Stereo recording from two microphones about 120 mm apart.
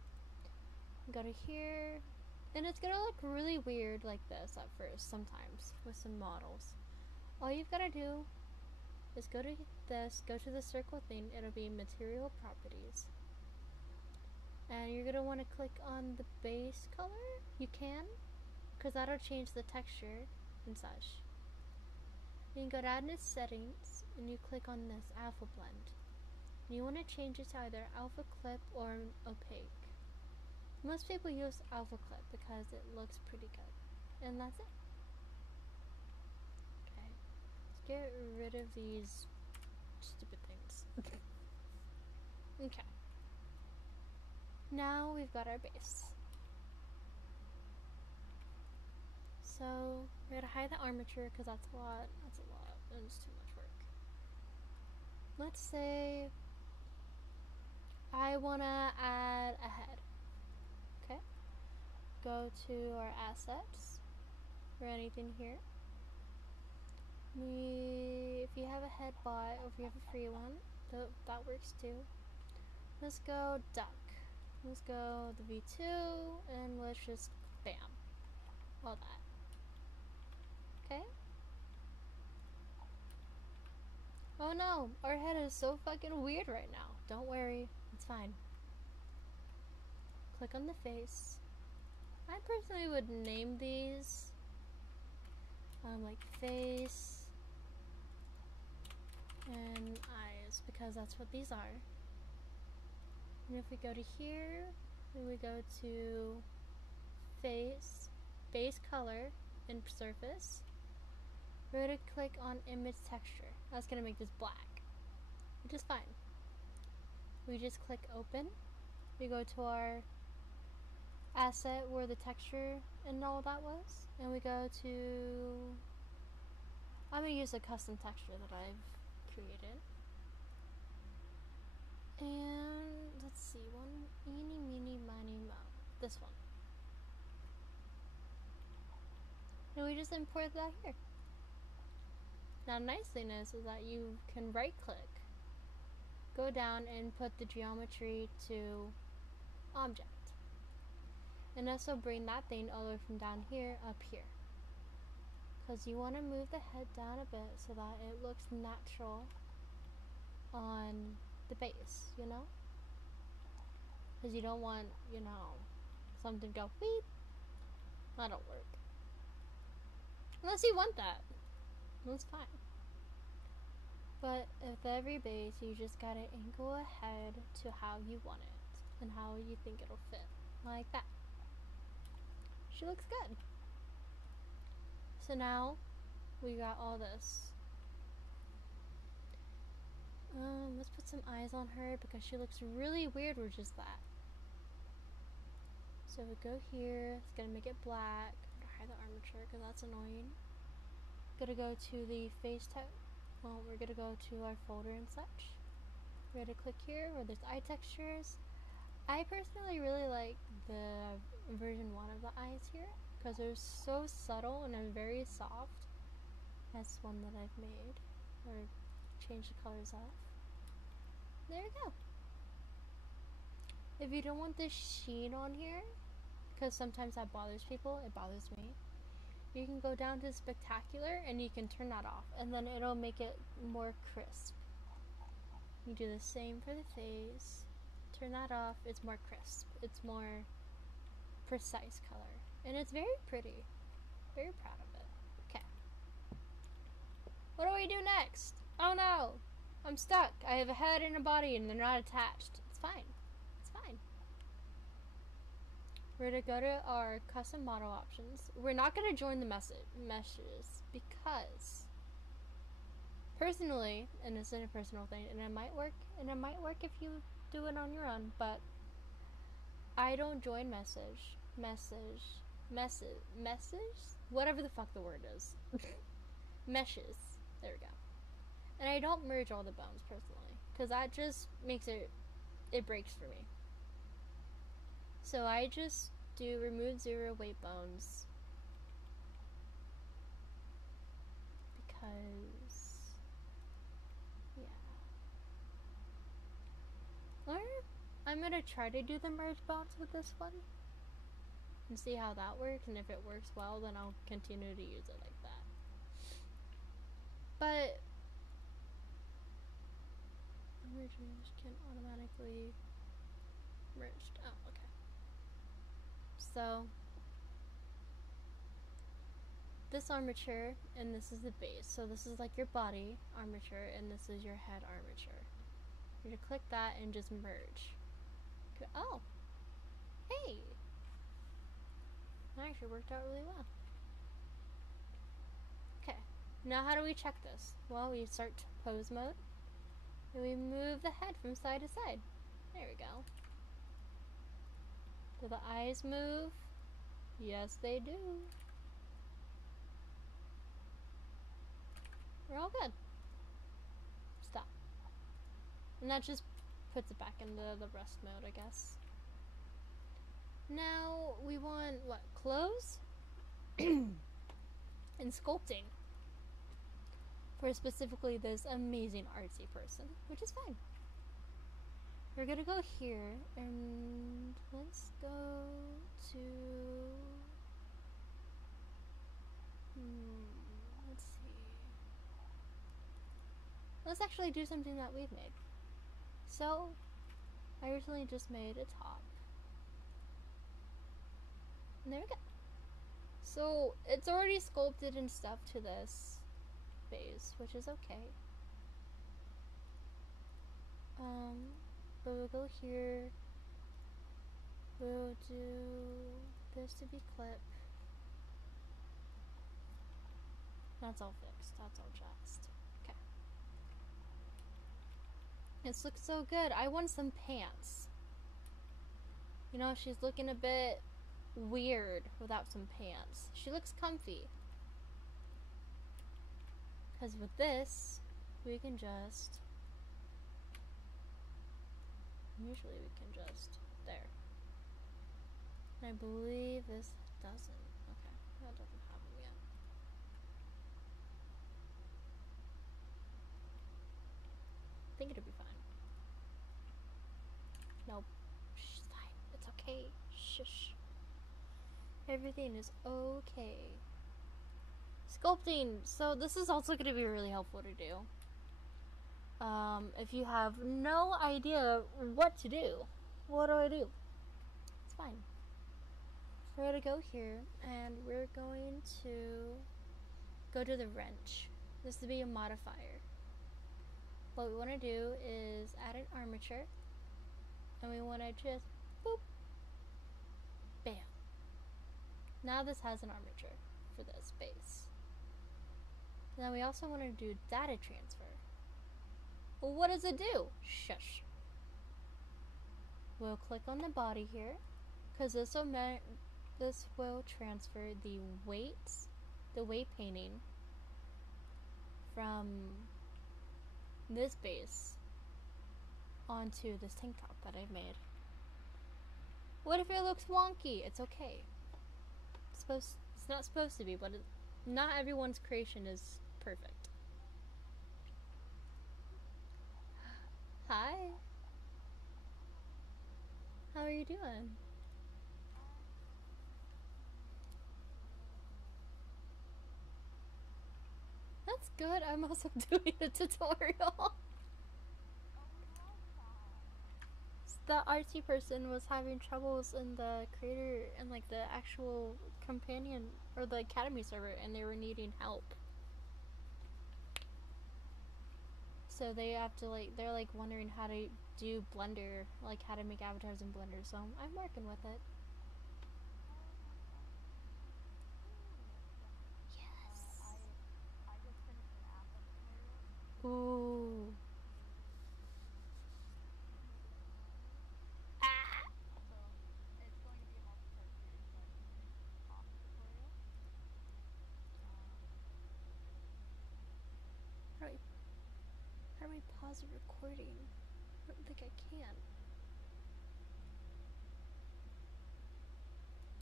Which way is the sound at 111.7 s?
35° right (ahead or behind).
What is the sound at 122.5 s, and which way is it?
Speech, 45° right (ahead or behind).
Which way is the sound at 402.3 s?
30° right (ahead or behind).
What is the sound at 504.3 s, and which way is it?
A woman's voice, 30° right (ahead or behind).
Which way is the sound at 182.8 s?
35° right (ahead or behind).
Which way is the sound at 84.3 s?
30° right (ahead or behind).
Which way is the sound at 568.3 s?
30° right (ahead or behind).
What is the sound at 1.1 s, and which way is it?
Speech, 35° right (ahead or behind).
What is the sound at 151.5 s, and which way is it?
Speech, 30° right (ahead or behind).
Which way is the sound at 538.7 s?
45° right (ahead or behind).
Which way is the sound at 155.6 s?
25° right (ahead or behind).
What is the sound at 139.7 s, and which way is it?
Speech, 35° right (ahead or behind).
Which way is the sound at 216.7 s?
25° right (ahead or behind).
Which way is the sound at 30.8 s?
30° right (ahead or behind).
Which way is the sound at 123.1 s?
25° right (ahead or behind).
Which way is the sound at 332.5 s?
35° right (ahead or behind).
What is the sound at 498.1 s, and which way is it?
Speech, 30° right (ahead or behind).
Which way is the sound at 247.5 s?
35° right (ahead or behind).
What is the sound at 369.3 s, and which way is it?
Speech, 40° right (ahead or behind).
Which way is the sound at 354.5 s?
30° right (ahead or behind).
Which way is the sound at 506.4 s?
30° right (ahead or behind).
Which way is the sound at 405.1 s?
30° right (ahead or behind).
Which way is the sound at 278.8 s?
30° right (ahead or behind).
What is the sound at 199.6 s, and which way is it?
Speech, 30° right (ahead or behind).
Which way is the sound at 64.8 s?
30° right (ahead or behind).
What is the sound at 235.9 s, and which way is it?
Speech, 30° right (ahead or behind).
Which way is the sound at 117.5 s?
30° right (ahead or behind).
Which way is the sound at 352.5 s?
35° right (ahead or behind).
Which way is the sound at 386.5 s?
35° right (ahead or behind).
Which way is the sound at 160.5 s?
30° right (ahead or behind).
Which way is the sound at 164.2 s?
30° right (ahead or behind).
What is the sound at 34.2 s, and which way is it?
Speech, 35° right (ahead or behind).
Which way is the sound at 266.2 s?
40° right (ahead or behind).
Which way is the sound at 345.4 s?
30° right (ahead or behind).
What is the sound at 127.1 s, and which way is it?
Speech, 35° right (ahead or behind).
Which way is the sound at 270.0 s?
30° right (ahead or behind).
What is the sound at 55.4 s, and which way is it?
Speech, 25° right (ahead or behind).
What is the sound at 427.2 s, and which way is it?
A woman's voice, 30° right (ahead or behind).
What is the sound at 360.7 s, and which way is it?
Speech, 30° right (ahead or behind).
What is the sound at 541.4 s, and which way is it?
Speech, 45° right (ahead or behind).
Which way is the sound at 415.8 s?
30° right (ahead or behind).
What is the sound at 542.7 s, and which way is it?
Speech, 30° right (ahead or behind).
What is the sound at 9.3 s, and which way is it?
Speech, 30° right (ahead or behind).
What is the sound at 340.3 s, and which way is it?
A woman's voice, 30° right (ahead or behind).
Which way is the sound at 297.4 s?
35° right (ahead or behind).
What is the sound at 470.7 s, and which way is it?
A woman's voice, 30° right (ahead or behind).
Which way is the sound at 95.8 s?
35° right (ahead or behind).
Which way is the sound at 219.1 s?
30° right (ahead or behind).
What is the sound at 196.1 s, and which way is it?
Speech, 30° right (ahead or behind).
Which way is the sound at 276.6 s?
30° right (ahead or behind).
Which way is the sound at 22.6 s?
30° right (ahead or behind).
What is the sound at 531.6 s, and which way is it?
A woman's voice, 30° right (ahead or behind).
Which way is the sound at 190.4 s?
35° right (ahead or behind).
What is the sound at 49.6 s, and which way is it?
Speech, 40° right (ahead or behind).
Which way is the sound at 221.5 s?
35° right (ahead or behind).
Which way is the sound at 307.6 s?
30° right (ahead or behind).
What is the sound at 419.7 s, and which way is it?
A woman's voice, 30° right (ahead or behind).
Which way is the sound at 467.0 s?
30° right (ahead or behind).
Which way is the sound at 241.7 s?
25° right (ahead or behind).